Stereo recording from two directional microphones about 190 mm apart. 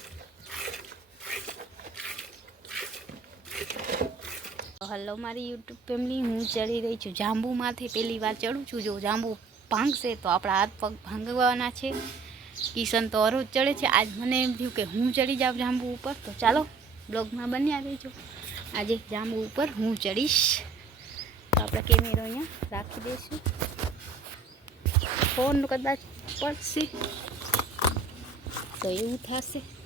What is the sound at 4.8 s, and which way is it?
Speech, 5° left (ahead or behind).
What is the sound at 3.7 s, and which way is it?
Wood, 45° right (ahead or behind).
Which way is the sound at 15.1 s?
10° right (ahead or behind).